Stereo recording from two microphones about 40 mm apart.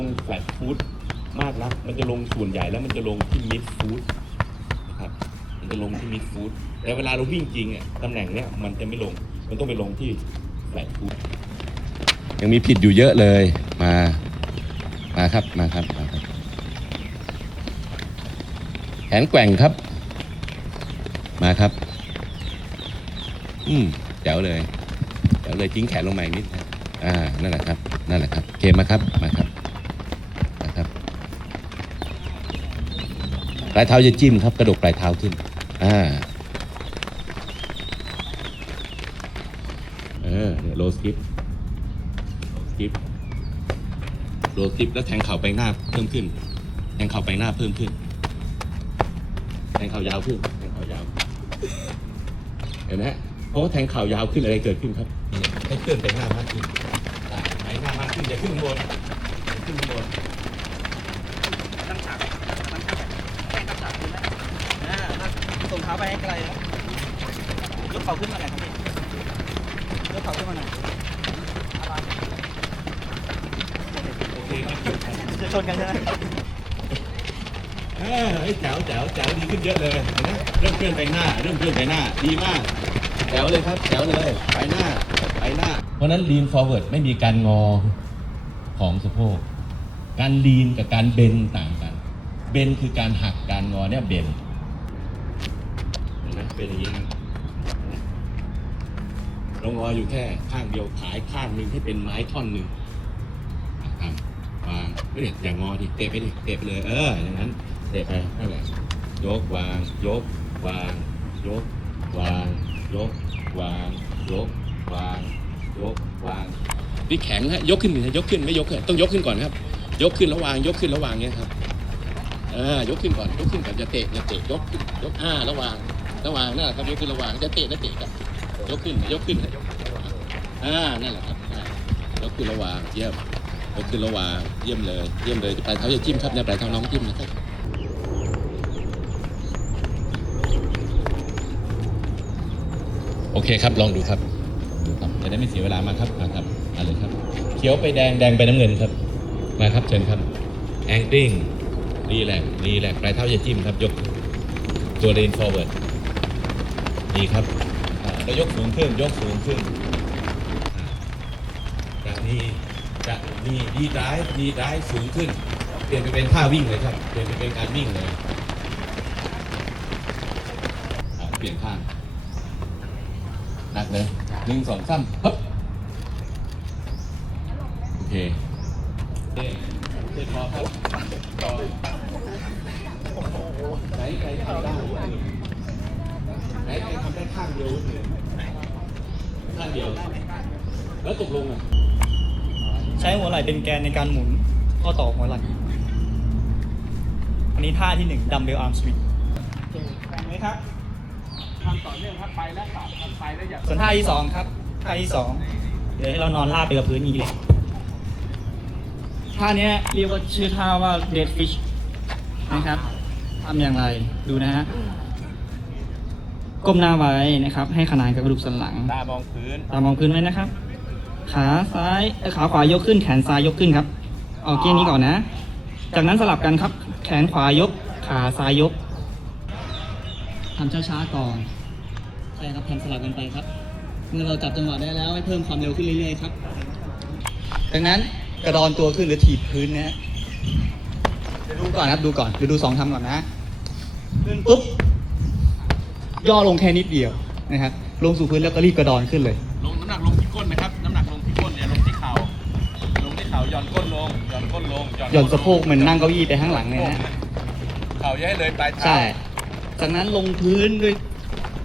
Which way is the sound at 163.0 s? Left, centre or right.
Centre.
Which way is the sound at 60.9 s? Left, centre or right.
Centre.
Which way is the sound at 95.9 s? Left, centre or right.
Centre.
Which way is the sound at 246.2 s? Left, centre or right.
Centre.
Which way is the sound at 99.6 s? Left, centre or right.
Centre.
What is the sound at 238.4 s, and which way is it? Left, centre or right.
Speech, centre.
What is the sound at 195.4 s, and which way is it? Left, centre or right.
Music, centre.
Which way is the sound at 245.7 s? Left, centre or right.
Centre.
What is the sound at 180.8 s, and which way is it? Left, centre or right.
Clip-clop, centre.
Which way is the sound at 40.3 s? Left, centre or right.
Centre.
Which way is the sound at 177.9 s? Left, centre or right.
Centre.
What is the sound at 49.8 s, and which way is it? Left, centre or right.
Speech, centre.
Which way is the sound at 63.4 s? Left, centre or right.
Centre.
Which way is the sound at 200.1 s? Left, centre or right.
Centre.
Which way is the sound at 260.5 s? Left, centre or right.
Centre.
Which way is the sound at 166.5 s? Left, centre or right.
Centre.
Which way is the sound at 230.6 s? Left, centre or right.
Centre.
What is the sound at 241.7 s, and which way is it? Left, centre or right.
Speech, centre.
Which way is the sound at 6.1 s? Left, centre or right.
Centre.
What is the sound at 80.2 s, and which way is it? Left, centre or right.
Speech, centre.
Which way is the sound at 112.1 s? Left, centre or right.
Centre.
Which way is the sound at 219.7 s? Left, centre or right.
Centre.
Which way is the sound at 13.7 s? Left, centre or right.
Centre.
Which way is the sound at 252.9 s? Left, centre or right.
Centre.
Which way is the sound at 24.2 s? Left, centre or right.
Centre.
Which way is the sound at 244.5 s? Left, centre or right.
Centre.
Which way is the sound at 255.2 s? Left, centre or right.
Centre.